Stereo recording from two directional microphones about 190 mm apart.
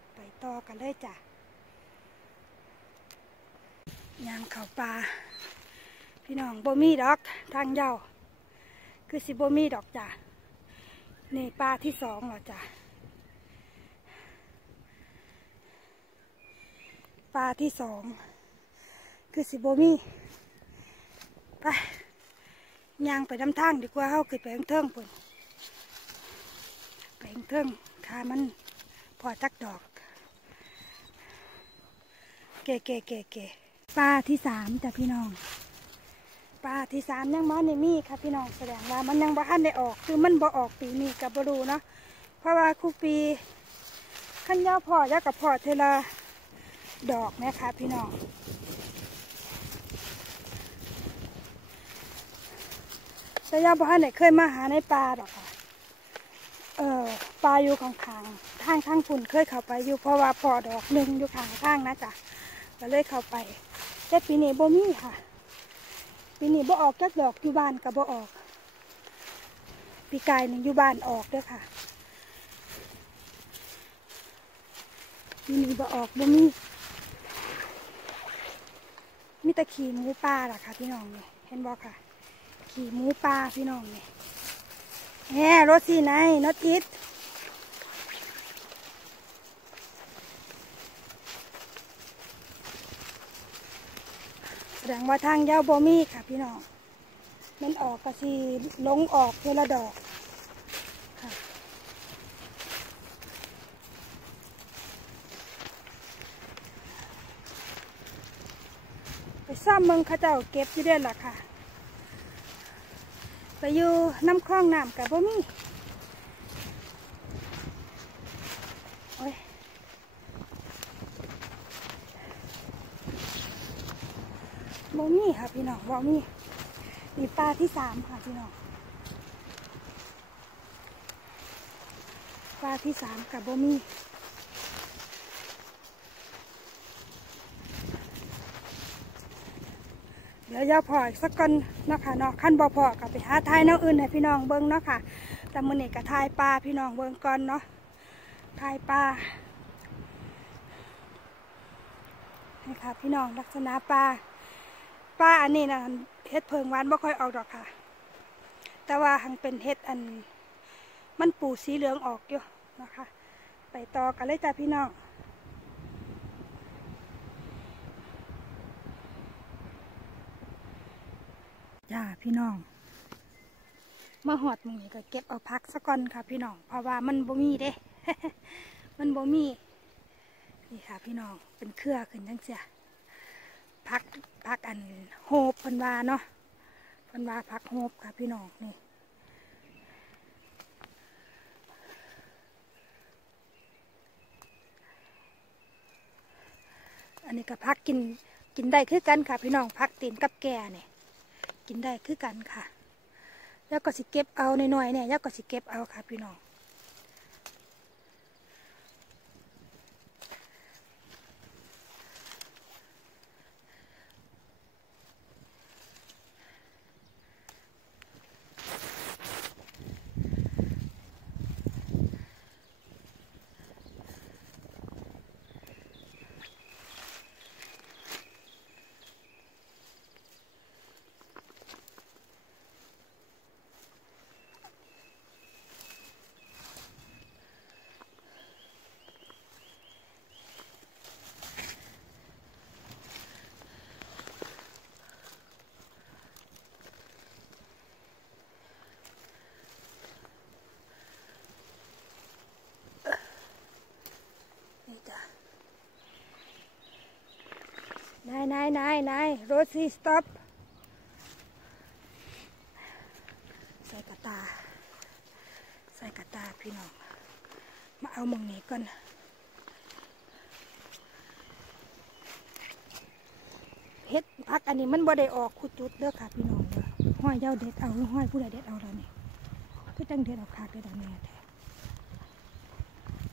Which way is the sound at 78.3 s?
30° left (ahead or behind).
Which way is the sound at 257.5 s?
10° right (ahead or behind).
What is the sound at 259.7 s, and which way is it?
Speech, 10° left (ahead or behind).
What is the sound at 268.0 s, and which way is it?
Speech, centre (ahead or behind).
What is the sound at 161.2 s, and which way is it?
Speech, centre (ahead or behind).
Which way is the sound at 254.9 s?
15° right (ahead or behind).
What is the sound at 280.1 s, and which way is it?
Speech, 15° right (ahead or behind).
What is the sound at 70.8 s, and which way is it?
Speech, 10° right (ahead or behind).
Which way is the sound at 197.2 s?
5° right (ahead or behind).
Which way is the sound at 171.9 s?
10° right (ahead or behind).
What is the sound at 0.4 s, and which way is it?
Speech, centre (ahead or behind).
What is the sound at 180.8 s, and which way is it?
Speech, centre (ahead or behind).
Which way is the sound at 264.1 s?
20° right (ahead or behind).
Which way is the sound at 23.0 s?
Centre (ahead or behind).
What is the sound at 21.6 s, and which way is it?
Speech, centre (ahead or behind).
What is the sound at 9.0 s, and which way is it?
Speech, 10° left (ahead or behind).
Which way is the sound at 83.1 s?
5° right (ahead or behind).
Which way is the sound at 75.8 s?
Centre (ahead or behind).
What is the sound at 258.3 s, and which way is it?
Speech, 10° left (ahead or behind).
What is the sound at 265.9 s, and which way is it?
Speech, 10° right (ahead or behind).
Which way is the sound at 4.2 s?
Centre (ahead or behind).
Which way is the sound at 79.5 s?
5° left (ahead or behind).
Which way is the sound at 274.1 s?
20° right (ahead or behind).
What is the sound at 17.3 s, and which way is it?
A woman's voice, 5° right (ahead or behind).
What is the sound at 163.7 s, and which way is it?
A woman's voice, 10° right (ahead or behind).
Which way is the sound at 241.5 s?
50° right (ahead or behind).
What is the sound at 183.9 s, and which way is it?
Speech, 5° right (ahead or behind).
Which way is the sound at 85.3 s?
5° right (ahead or behind).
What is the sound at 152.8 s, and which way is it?
Speech, 10° left (ahead or behind).